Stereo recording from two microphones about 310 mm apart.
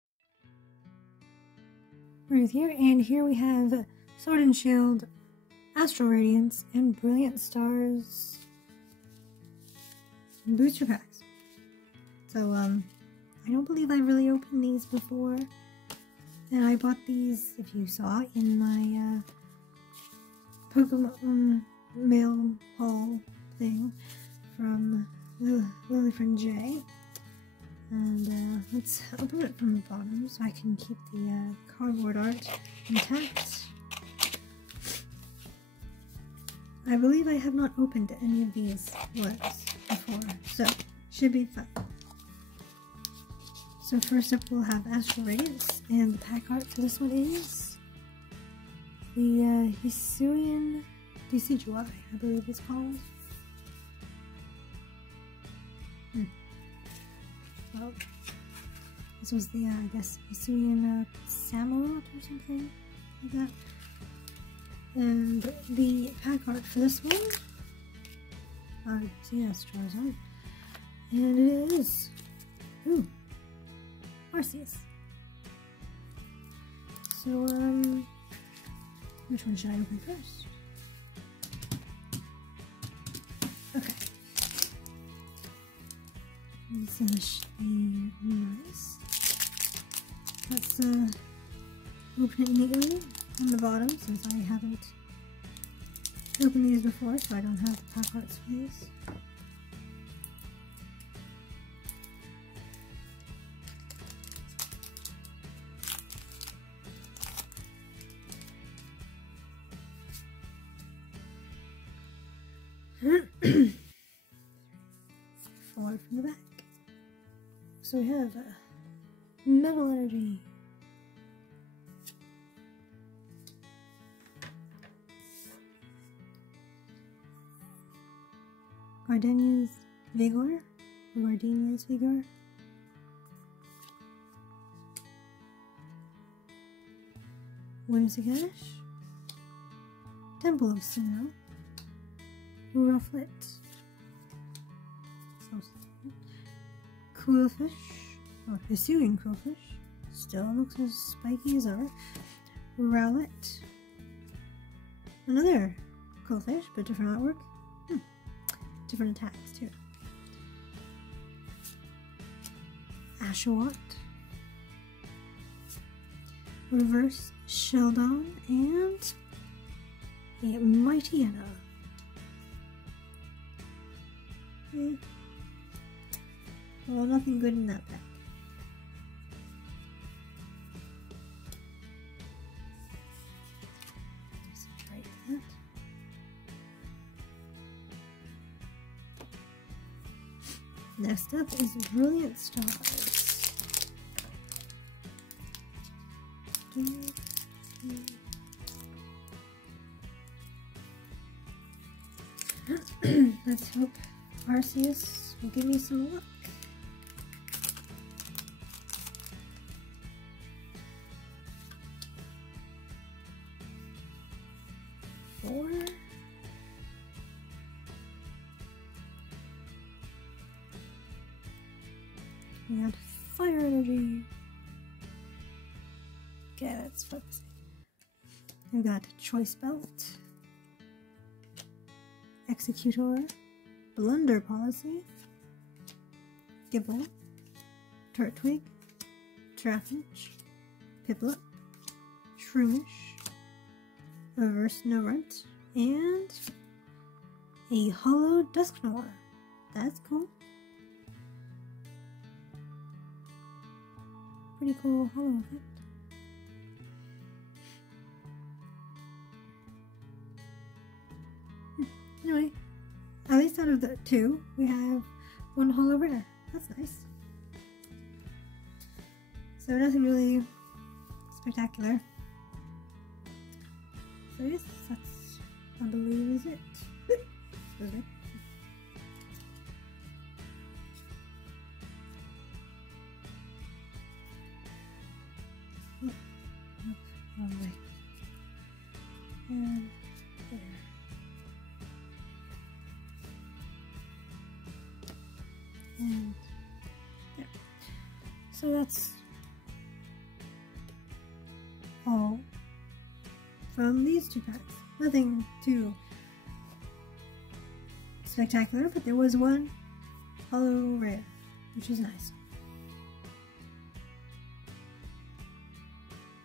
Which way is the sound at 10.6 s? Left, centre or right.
Left.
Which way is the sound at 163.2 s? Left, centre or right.
Left.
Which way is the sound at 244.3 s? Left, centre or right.
Left.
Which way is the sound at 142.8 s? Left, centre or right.
Left.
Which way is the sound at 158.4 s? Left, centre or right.
Left.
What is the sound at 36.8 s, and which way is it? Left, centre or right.
Speech, left.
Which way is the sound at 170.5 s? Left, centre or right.
Left.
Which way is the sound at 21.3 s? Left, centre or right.
Left.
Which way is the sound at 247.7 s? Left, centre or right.
Left.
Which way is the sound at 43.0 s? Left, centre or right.
Centre.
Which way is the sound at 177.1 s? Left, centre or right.
Left.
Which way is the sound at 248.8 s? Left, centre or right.
Left.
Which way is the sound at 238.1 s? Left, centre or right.
Left.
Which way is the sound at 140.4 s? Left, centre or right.
Left.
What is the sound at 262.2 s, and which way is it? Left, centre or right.
Speech, left.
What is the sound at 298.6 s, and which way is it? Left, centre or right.
Speech, left.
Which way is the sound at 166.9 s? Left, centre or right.
Left.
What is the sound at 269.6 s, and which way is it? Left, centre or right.
Speech, left.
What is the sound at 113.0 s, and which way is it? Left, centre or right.
Throat clearing, left.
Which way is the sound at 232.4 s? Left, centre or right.
Left.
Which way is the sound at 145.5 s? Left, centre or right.
Left.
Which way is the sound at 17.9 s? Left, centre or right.
Left.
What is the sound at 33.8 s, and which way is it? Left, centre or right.
Music, left.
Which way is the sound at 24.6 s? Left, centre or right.
Left.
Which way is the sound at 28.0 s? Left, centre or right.
Left.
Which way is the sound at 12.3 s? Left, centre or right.
Left.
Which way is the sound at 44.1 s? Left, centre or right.
Left.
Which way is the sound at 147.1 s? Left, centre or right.
Left.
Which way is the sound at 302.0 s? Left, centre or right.
Left.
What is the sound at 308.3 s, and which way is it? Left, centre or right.
Speech, left.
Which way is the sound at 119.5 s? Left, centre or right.
Left.